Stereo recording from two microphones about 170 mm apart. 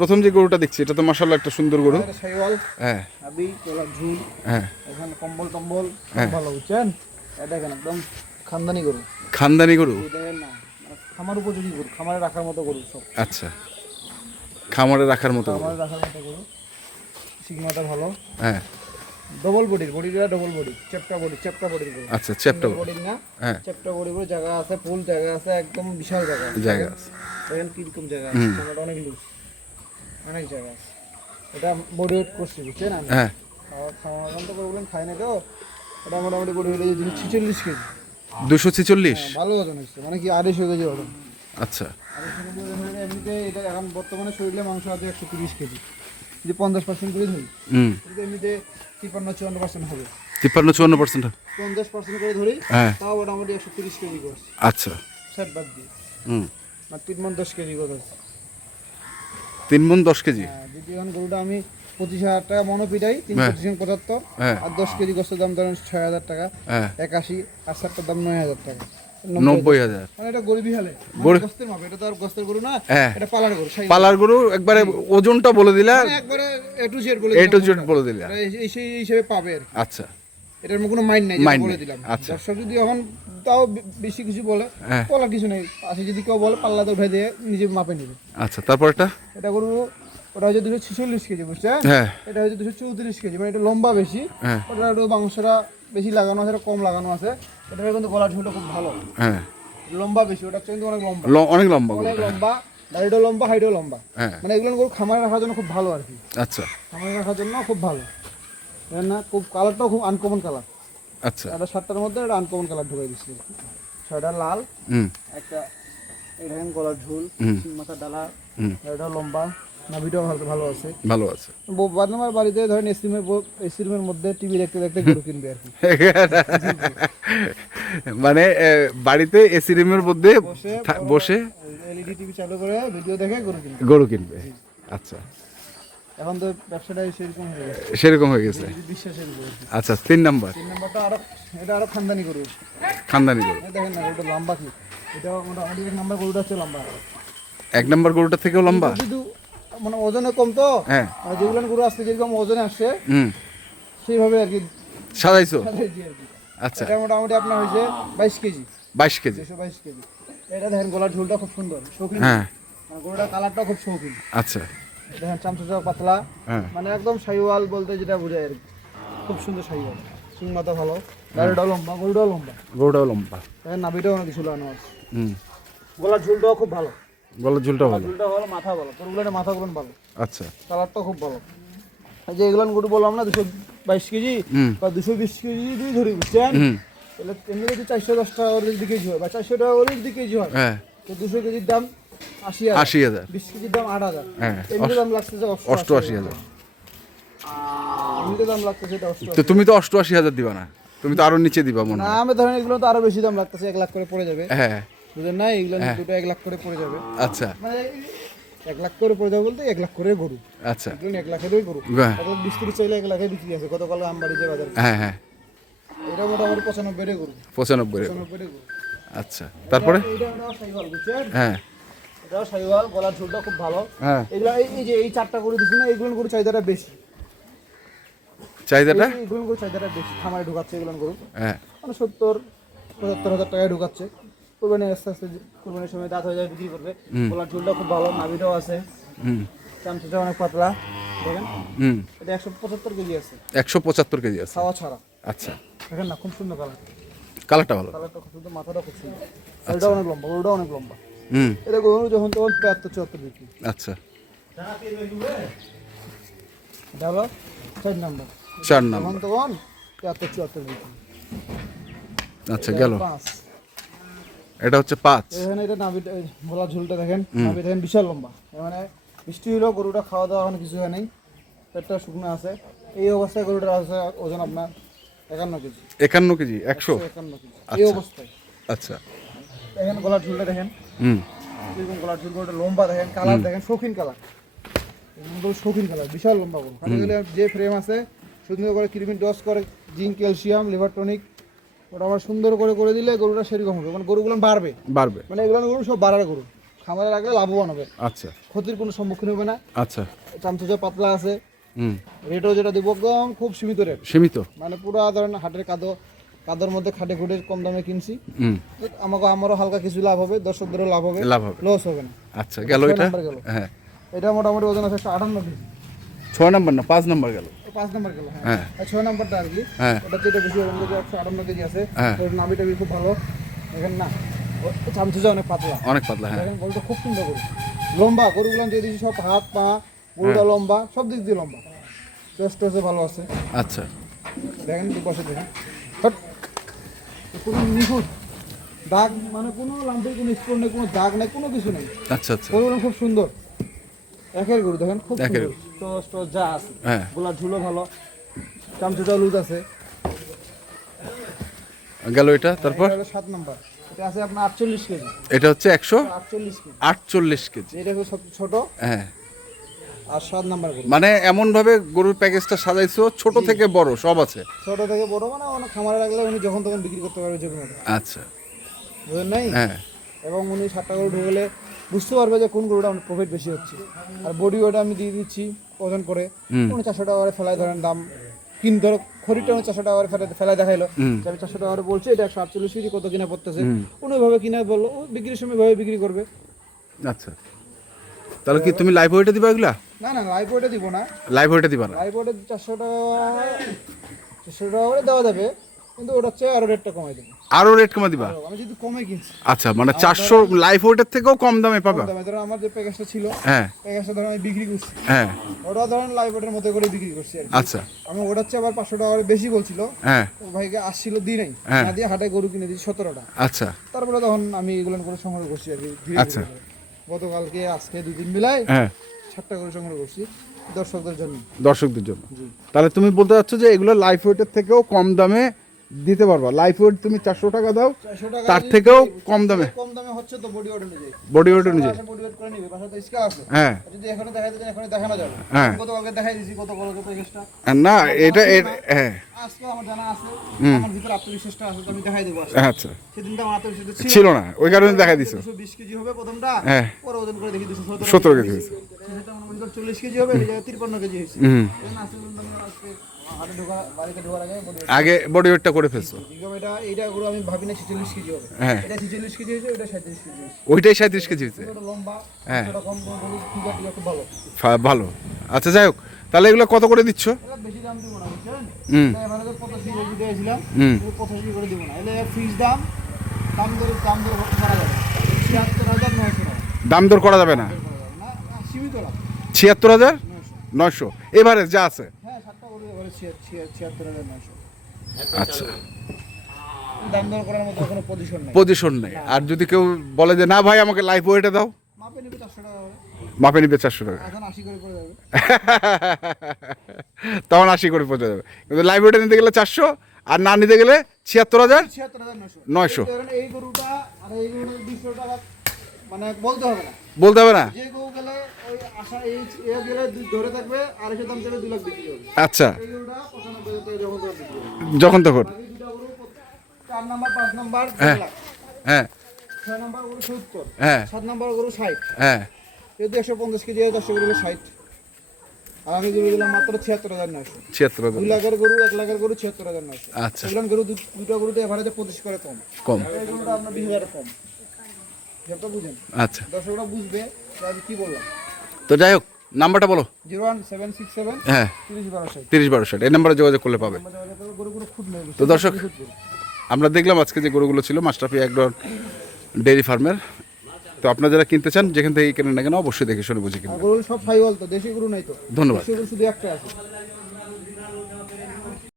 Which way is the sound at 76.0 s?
75° right (ahead or behind).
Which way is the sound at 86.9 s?
90° right.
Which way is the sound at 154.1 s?
15° left (ahead or behind).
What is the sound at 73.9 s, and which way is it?
A man's voice, centre (ahead or behind).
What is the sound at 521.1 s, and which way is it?
Speech, 55° right (ahead or behind).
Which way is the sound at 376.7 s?
25° right (ahead or behind).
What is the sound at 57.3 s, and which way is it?
Speech, 90° right.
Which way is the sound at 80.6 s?
85° right.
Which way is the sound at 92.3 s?
85° right.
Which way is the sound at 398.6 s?
45° right (ahead or behind).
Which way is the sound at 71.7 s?
60° right (ahead or behind).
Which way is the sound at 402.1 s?
75° right (ahead or behind).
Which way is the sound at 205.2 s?
65° right (ahead or behind).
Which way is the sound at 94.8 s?
85° right.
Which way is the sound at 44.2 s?
40° left (ahead or behind).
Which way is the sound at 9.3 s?
Centre (ahead or behind).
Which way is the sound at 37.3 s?
80° right.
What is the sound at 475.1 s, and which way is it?
Vehicle, 50° right (ahead or behind).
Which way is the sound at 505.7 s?
40° right (ahead or behind).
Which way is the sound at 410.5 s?
50° right (ahead or behind).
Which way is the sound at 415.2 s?
45° right (ahead or behind).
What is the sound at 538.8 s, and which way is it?
Speech, centre (ahead or behind).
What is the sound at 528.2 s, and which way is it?
Speech, 45° right (ahead or behind).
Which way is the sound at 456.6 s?
55° right (ahead or behind).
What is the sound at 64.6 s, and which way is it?
Speech, 85° right.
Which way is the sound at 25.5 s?
85° right.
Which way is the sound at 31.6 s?
90° right.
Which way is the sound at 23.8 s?
40° right (ahead or behind).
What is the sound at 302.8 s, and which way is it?
Speech, 35° right (ahead or behind).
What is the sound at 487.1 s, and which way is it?
Speech, 80° right.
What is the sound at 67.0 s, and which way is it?
Speech, 85° right.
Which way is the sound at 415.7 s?
65° right (ahead or behind).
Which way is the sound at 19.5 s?
65° right (ahead or behind).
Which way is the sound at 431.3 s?
Centre (ahead or behind).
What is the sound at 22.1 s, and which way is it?
Speech, centre (ahead or behind).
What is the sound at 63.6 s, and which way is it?
Speech, 70° right (ahead or behind).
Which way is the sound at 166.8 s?
25° right (ahead or behind).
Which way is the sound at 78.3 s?
80° right.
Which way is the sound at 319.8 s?
Centre (ahead or behind).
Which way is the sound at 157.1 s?
80° right.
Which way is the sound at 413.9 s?
60° right (ahead or behind).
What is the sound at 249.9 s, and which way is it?
Speech, 20° left (ahead or behind).